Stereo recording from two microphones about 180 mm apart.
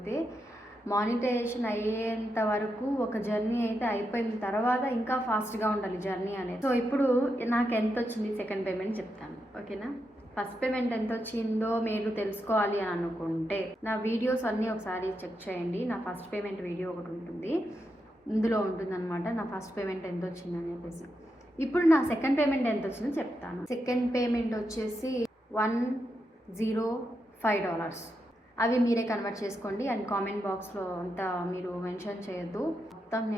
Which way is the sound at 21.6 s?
15° left (ahead or behind).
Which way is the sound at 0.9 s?
15° left (ahead or behind).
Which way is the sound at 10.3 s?
10° left (ahead or behind).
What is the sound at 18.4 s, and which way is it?
A woman's voice, 15° left (ahead or behind).